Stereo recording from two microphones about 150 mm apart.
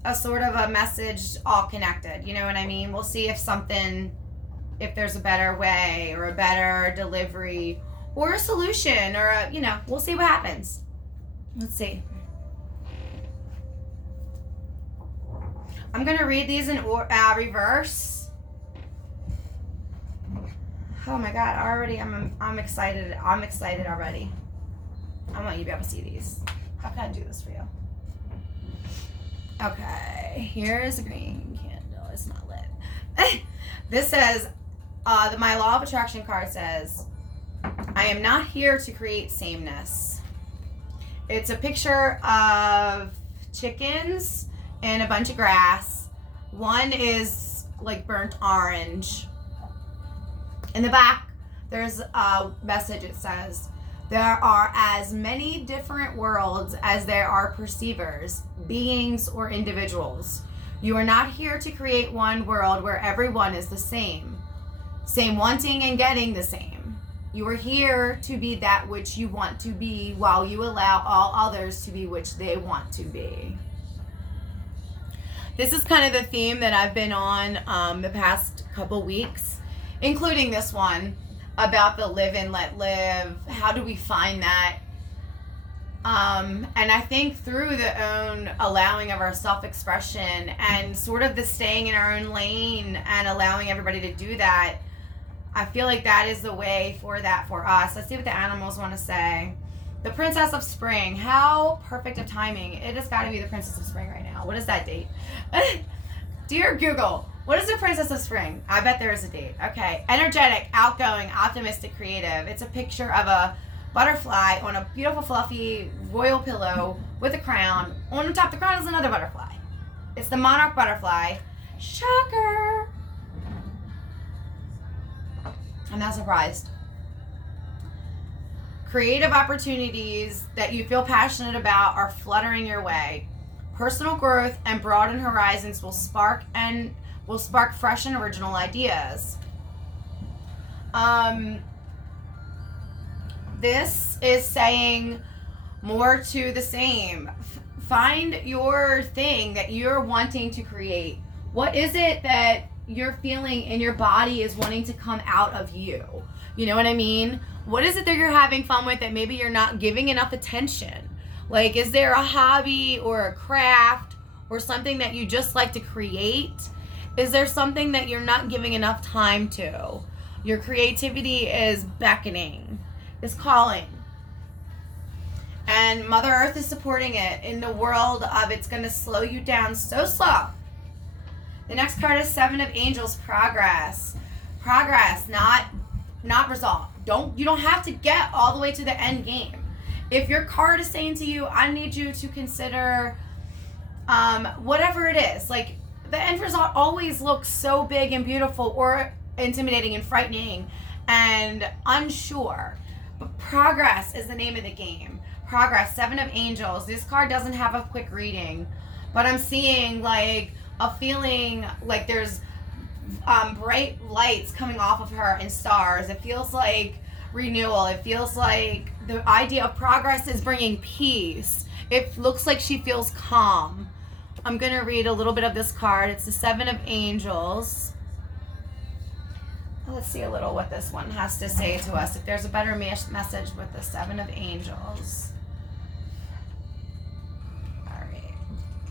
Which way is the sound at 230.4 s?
10° right (ahead or behind).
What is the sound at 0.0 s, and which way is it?
A woman's voice, 15° right (ahead or behind).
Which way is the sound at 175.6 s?
15° right (ahead or behind).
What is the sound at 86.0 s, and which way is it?
A woman's voice, 20° right (ahead or behind).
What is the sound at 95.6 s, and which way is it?
A woman's voice, 15° right (ahead or behind).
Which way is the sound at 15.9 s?
15° right (ahead or behind).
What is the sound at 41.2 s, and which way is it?
Speech, 20° right (ahead or behind).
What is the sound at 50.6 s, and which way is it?
A woman's voice, 15° right (ahead or behind).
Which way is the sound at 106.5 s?
20° right (ahead or behind).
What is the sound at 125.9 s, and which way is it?
A woman's voice, 15° right (ahead or behind).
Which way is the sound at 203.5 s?
15° right (ahead or behind).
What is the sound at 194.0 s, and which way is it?
A woman's voice, 15° right (ahead or behind).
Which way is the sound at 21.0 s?
15° right (ahead or behind).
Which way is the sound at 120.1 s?
15° right (ahead or behind).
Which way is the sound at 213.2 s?
15° right (ahead or behind).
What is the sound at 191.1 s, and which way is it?
A woman's voice, 15° right (ahead or behind).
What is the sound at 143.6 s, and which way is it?
A woman's voice, 15° right (ahead or behind).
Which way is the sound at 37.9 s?
20° right (ahead or behind).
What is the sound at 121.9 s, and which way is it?
Female singing, 20° right (ahead or behind).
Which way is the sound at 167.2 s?
10° right (ahead or behind).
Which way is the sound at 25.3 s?
15° right (ahead or behind).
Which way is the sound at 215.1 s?
15° right (ahead or behind).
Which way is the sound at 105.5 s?
15° right (ahead or behind).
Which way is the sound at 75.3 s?
10° right (ahead or behind).